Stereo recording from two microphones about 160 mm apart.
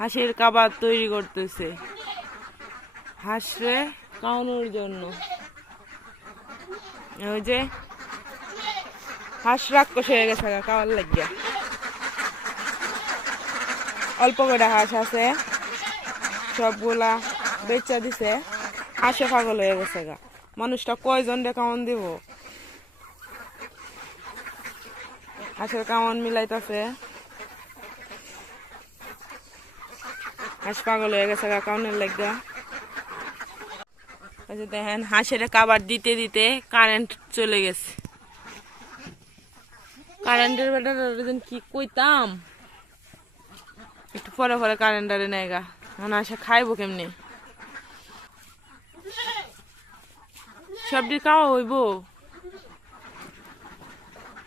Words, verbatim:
হাঁসের কাবাব তৈরি করতেছে হাঁসরে খাওয়ানোর জন্য। ওই যে হাঁস রাক্ষস হয়ে গেছে খাওয়ার লাগিয়া, অল্প করে হাঁস আছে, সবগুলা বেচা দিছে। হাঁসে পাগল হয়ে গেছে গা, মানুষটা কয়জন রে কামন দিব। হাঁসের কামন মিলাইতেছে, হাঁস পাগল হয়ে গেছে গা কাউনের লাগিয়া। দেখেন হাঁসের কাবার দিতে দিতে কারেন্ট চলে গেছে। কারেন্টের বেটার কি কইতাম, একটু পরে পরে কারেন্টারে নেয় গা, মানে আসে খাইবো কেমনি, সবটি খাওয়া হইব।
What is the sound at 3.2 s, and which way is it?
Speech, 15° left (ahead or behind).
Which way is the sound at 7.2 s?
10° left (ahead or behind).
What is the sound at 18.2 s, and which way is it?
Chicken, 20° left (ahead or behind).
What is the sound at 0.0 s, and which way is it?
Speech, 15° left (ahead or behind).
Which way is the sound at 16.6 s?
10° left (ahead or behind).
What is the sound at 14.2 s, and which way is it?
Speech, 15° left (ahead or behind).